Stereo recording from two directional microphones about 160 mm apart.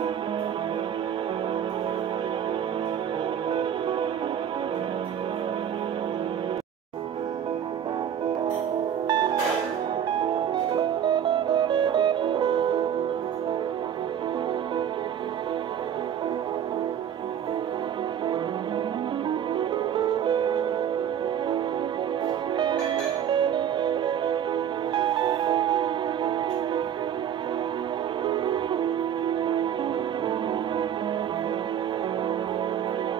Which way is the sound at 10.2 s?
30° right (ahead or behind).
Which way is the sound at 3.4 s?
30° right (ahead or behind).